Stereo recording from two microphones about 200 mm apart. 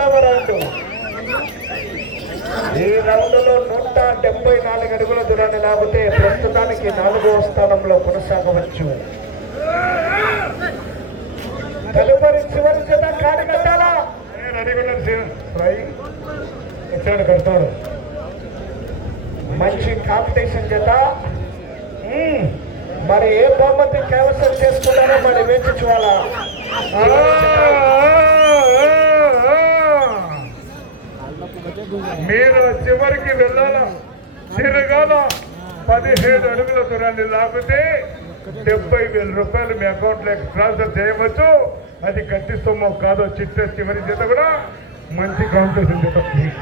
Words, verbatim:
ఈ రౌండ్ లో నూట డెబ్బై నాలుగు అడుగుల దూరాన్ని లాగితే ప్రస్తుతానికి నాలుగవ స్థానంలో కొనసాగవచ్చు. తదుపరి చివరి జత కాడి కట్టాలా కడతాడు. మంచి కాంపిటీషన్ జత. మరి ఏ బహుమతి కైవసం చేసుకుంటారో మరి వేచి చూడాలా. మీరు చివరికి వెళ్ళాలా. తిరగాల పదిహేడు అడుగుల దూరాన్ని లాగితే డెబ్బై వేల రూపాయలు మీ అకౌంట్ లోకి ట్రాన్స్ఫర్ చేయవచ్చు. అది గట్టి సొమ్ము కాదో చిట్టే చివరి జత కూడా మంచి కాంపిటీషన్ జత.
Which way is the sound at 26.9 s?
55° right (ahead or behind).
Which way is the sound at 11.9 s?
45° right (ahead or behind).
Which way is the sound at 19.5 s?
45° right (ahead or behind).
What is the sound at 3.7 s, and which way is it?
Speech, 45° right (ahead or behind).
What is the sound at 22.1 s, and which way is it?
Speech, 45° right (ahead or behind).